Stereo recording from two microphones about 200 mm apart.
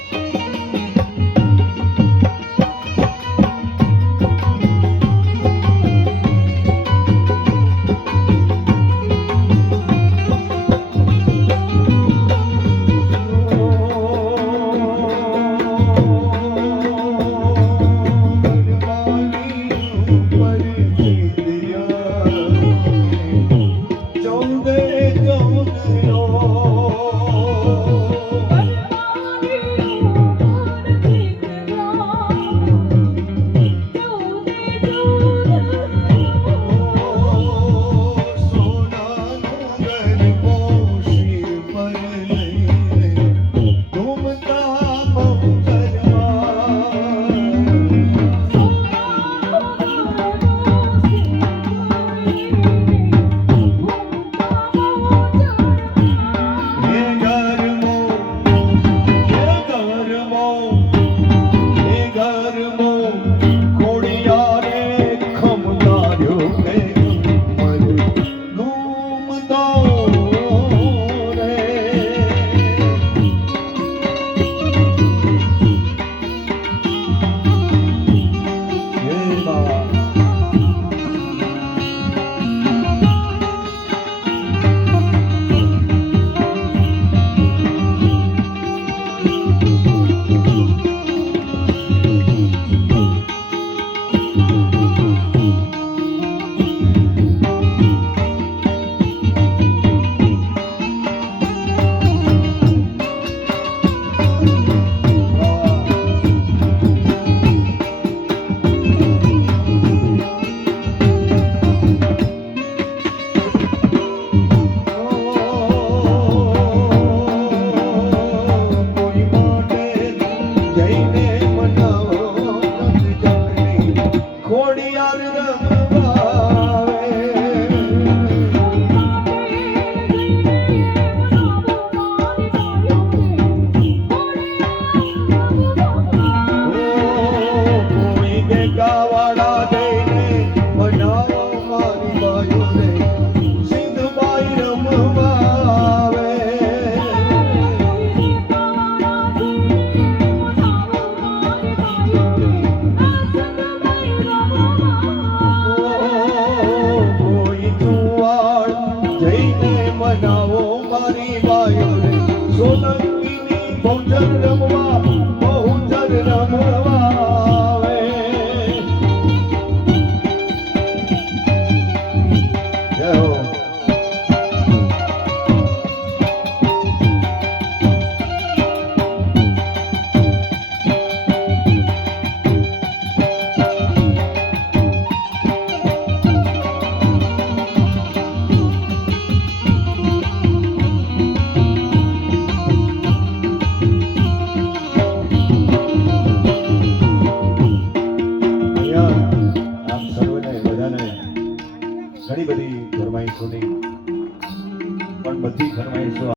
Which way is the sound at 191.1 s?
60° right (ahead or behind).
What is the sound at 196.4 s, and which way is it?
Music, 60° right (ahead or behind).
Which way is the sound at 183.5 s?
55° right (ahead or behind).